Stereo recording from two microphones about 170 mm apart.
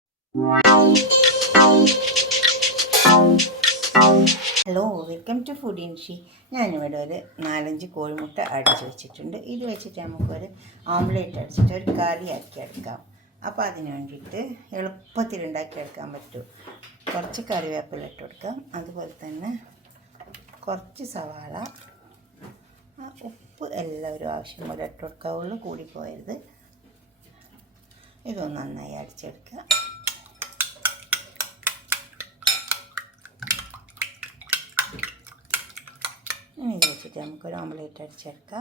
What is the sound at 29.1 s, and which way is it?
Cutlery, 45° right (ahead or behind).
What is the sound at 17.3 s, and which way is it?
Speech, 25° right (ahead or behind).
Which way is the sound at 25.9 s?
50° right (ahead or behind).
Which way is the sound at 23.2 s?
45° right (ahead or behind).